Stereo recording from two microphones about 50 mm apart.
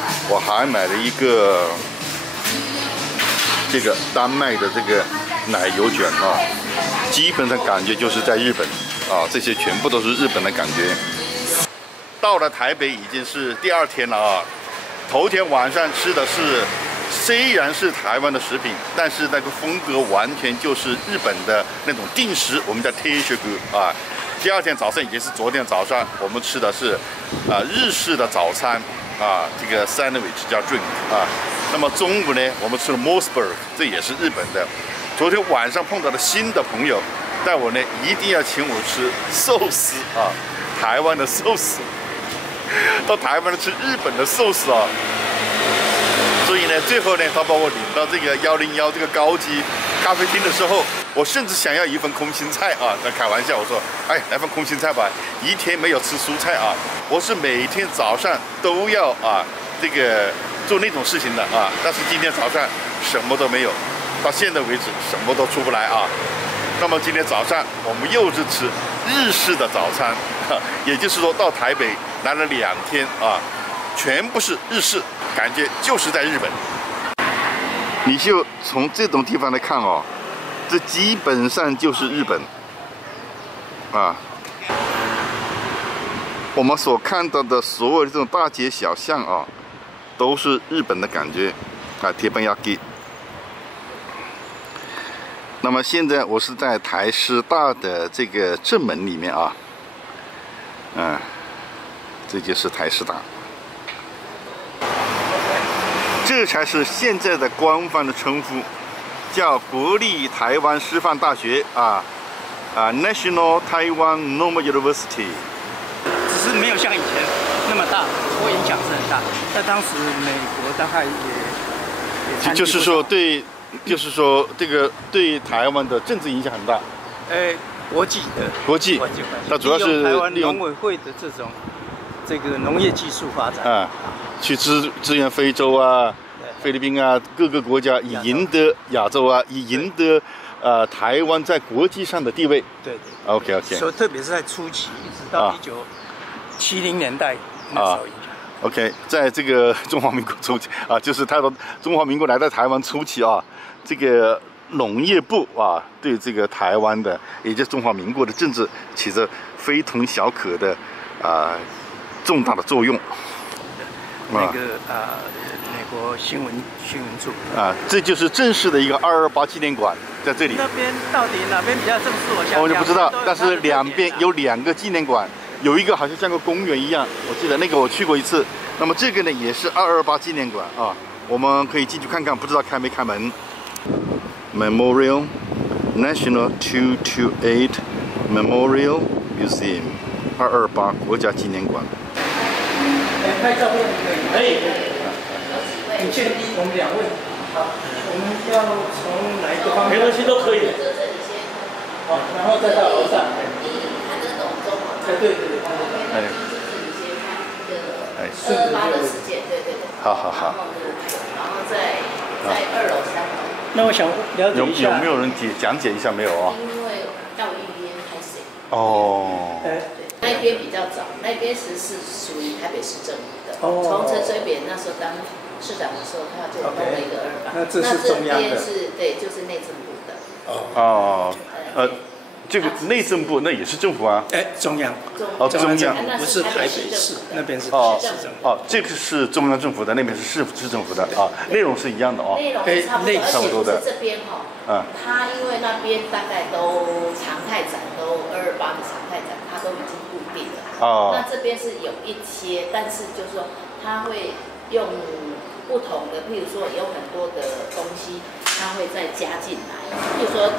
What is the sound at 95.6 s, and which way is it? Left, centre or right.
Speech, centre.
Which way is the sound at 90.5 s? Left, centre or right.
Centre.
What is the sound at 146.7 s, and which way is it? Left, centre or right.
Speech, left.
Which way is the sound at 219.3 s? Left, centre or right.
Centre.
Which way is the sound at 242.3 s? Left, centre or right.
Centre.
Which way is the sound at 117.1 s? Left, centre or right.
Centre.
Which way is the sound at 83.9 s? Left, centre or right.
Centre.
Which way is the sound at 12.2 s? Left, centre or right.
Centre.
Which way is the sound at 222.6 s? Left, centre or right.
Centre.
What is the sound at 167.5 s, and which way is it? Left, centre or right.
Speech, centre.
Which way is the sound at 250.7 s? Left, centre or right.
Centre.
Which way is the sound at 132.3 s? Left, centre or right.
Centre.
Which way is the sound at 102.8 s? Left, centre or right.
Left.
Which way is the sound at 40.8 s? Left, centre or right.
Centre.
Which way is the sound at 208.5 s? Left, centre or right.
Centre.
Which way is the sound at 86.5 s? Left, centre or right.
Centre.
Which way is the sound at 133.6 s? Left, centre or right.
Centre.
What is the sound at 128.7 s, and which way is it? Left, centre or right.
Speech, centre.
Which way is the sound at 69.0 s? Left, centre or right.
Centre.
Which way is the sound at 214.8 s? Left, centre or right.
Centre.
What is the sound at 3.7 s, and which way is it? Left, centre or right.
Speech, centre.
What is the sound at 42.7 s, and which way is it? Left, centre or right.
Speech, centre.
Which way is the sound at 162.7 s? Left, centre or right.
Left.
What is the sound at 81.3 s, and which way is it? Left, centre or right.
Speech, centre.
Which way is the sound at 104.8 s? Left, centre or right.
Centre.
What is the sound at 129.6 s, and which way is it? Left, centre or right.
Speech, centre.